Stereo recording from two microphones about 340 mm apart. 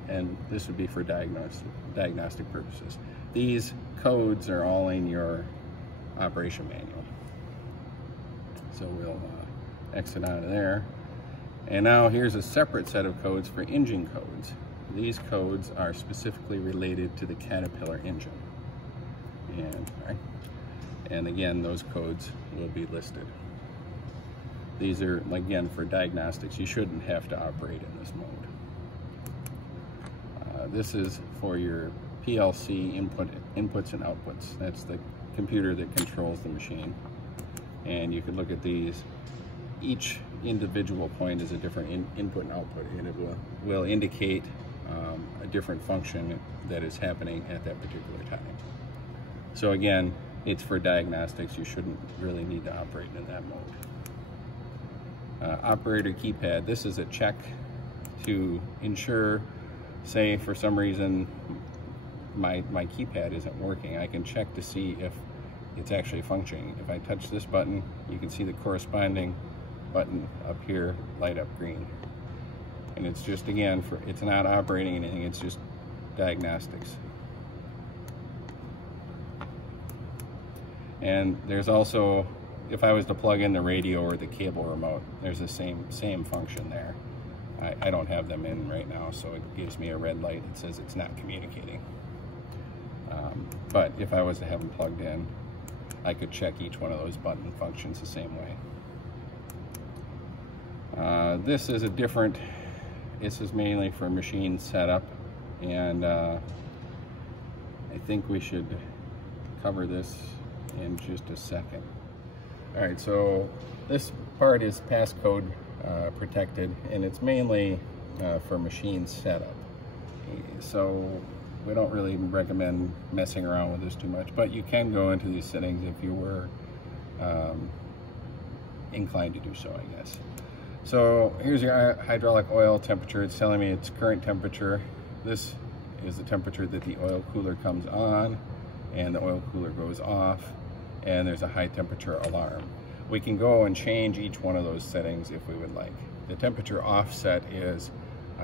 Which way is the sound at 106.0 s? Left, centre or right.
Left.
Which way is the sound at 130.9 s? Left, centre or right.
Left.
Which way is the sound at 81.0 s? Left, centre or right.
Left.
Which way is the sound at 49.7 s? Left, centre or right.
Left.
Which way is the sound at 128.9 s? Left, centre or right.
Left.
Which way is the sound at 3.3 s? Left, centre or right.
Left.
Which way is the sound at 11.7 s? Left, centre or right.
Left.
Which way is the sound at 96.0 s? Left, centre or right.
Left.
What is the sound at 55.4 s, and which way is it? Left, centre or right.
Speech, left.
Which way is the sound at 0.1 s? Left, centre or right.
Left.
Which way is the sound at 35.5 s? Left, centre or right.
Left.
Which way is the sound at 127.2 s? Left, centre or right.
Left.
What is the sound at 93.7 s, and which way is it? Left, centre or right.
Speech, left.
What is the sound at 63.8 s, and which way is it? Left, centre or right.
Speech, left.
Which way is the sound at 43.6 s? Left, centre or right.
Left.